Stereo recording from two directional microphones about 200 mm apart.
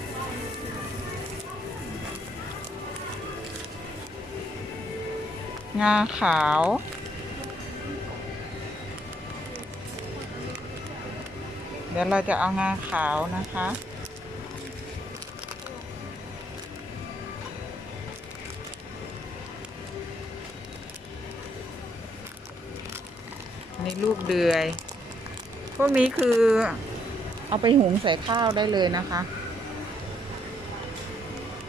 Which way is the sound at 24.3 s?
Centre (ahead or behind).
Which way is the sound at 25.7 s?
10° right (ahead or behind).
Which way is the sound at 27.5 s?
25° right (ahead or behind).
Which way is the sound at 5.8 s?
5° right (ahead or behind).